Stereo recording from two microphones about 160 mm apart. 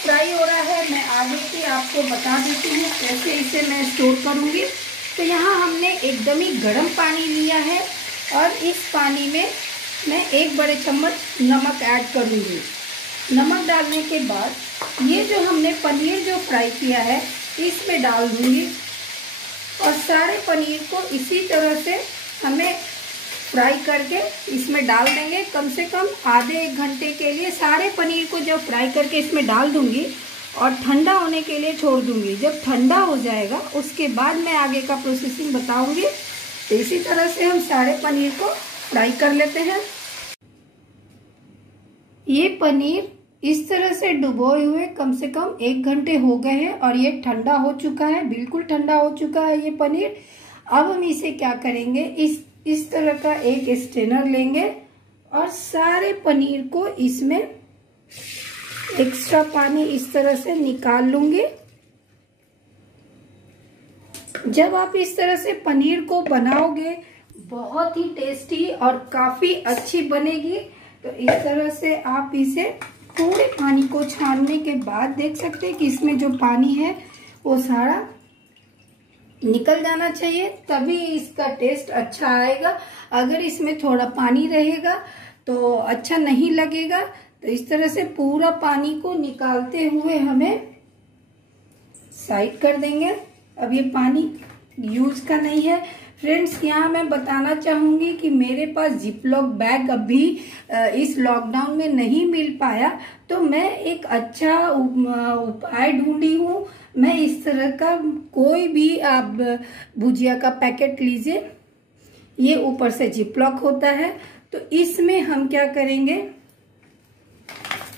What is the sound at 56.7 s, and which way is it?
A woman's voice, 65° right (ahead or behind).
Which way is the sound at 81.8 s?
75° right (ahead or behind).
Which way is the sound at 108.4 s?
85° right.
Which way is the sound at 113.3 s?
90° right.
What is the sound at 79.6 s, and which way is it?
A woman's voice, 90° right.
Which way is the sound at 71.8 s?
75° right (ahead or behind).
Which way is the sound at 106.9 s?
90° right.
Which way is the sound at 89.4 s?
90° right.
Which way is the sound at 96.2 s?
75° right (ahead or behind).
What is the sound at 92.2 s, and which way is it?
A woman's voice, 70° right (ahead or behind).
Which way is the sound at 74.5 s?
60° right (ahead or behind).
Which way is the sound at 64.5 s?
80° right.